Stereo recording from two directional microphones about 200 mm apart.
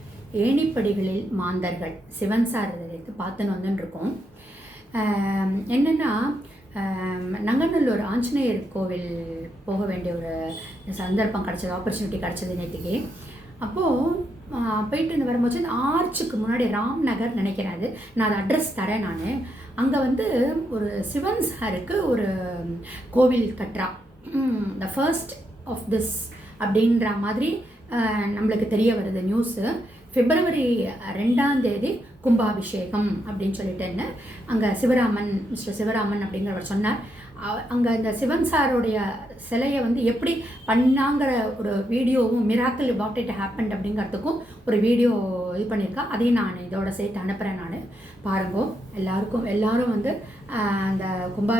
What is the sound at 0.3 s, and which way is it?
Speech, 10° right (ahead or behind).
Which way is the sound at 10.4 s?
10° right (ahead or behind).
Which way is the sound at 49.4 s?
10° right (ahead or behind).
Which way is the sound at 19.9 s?
10° right (ahead or behind).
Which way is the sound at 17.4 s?
10° right (ahead or behind).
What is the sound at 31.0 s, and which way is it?
A woman's voice, 10° right (ahead or behind).